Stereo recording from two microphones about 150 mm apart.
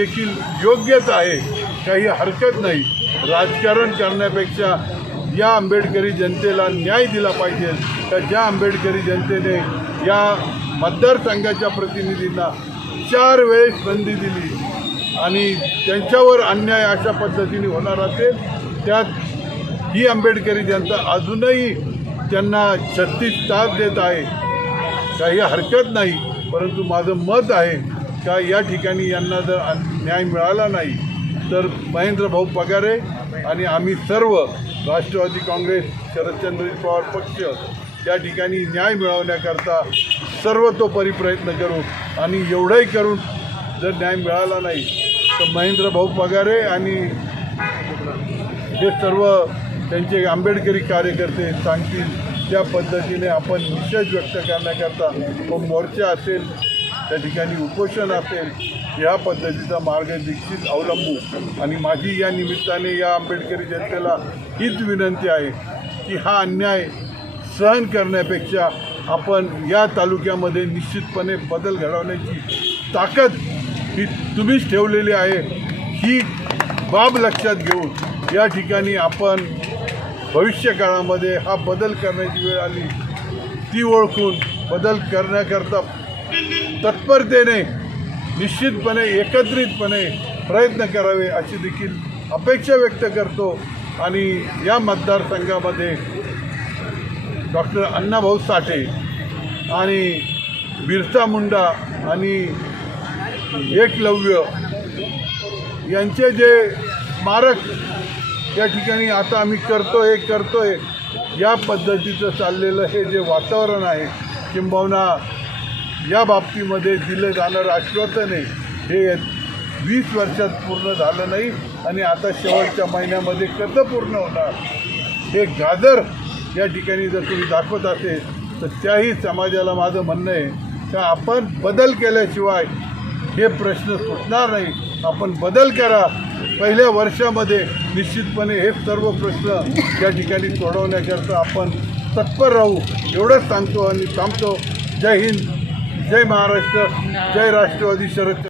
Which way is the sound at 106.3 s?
10° right (ahead or behind).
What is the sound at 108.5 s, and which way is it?
Speech, 25° right (ahead or behind).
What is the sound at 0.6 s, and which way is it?
A man's voice, 10° right (ahead or behind).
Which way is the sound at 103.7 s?
15° right (ahead or behind).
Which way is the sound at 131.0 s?
25° right (ahead or behind).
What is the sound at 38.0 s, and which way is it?
A man's voice, 5° right (ahead or behind).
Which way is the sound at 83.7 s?
5° right (ahead or behind).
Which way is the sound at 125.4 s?
30° right (ahead or behind).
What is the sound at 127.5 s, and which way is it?
Speech, 20° right (ahead or behind).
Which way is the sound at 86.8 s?
5° right (ahead or behind).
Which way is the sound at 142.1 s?
25° right (ahead or behind).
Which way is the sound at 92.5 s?
5° right (ahead or behind).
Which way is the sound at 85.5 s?
25° right (ahead or behind).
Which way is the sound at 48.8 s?
10° right (ahead or behind).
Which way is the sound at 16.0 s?
5° right (ahead or behind).